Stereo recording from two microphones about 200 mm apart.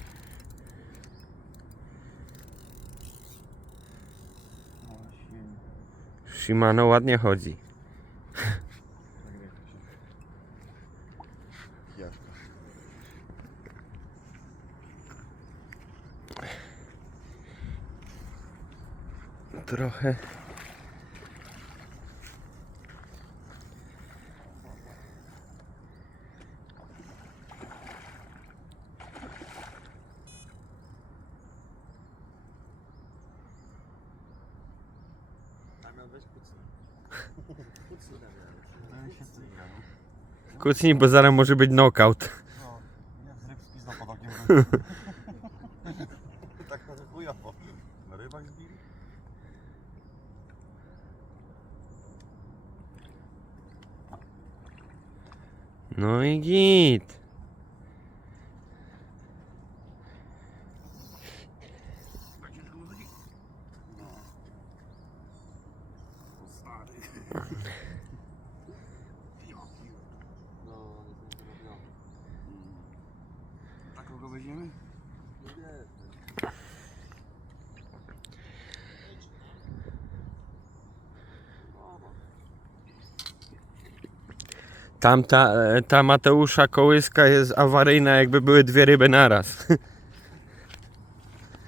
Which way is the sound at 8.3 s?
10° right (ahead or behind).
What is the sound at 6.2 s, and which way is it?
Speech, 15° right (ahead or behind).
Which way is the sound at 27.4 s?
10° left (ahead or behind).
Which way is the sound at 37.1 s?
10° right (ahead or behind).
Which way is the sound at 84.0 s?
5° right (ahead or behind).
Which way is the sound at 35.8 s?
50° right (ahead or behind).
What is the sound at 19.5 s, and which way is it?
Boat, centre (ahead or behind).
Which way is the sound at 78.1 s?
Centre (ahead or behind).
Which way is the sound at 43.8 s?
10° right (ahead or behind).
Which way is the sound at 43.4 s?
30° right (ahead or behind).